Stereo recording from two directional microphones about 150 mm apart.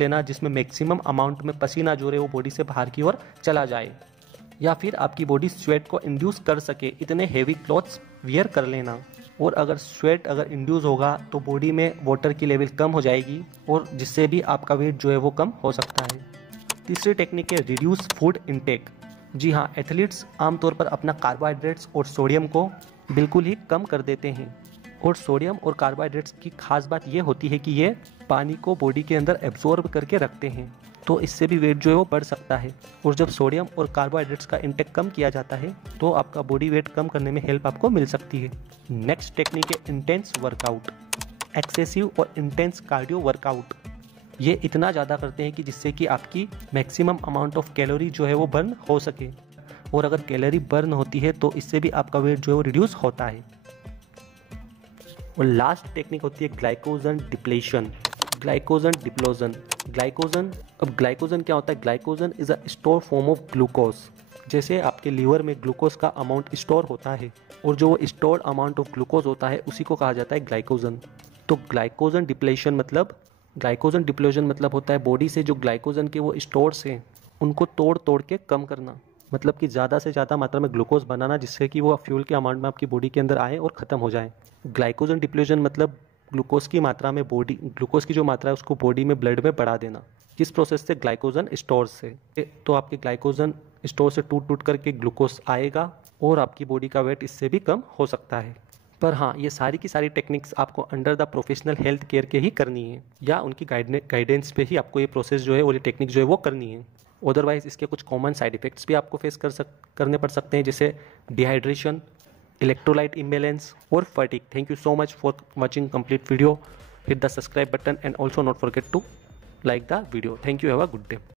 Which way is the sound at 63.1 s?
25° right (ahead or behind).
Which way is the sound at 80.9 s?
50° right (ahead or behind).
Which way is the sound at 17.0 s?
35° right (ahead or behind).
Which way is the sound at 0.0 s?
30° right (ahead or behind).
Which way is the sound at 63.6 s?
50° right (ahead or behind).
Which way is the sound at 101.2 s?
45° right (ahead or behind).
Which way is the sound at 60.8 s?
50° right (ahead or behind).